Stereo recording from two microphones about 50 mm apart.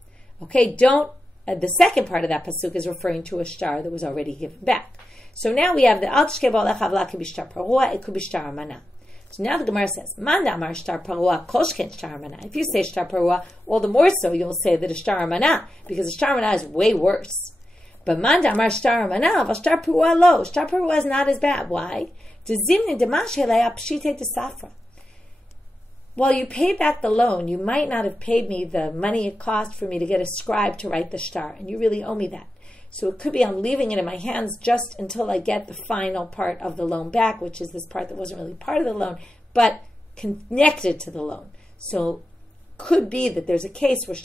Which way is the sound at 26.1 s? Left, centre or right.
Left.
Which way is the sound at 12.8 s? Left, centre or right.
Centre.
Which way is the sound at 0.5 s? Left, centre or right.
Left.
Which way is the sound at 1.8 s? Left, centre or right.
Centre.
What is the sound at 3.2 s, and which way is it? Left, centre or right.
A woman's voice, centre.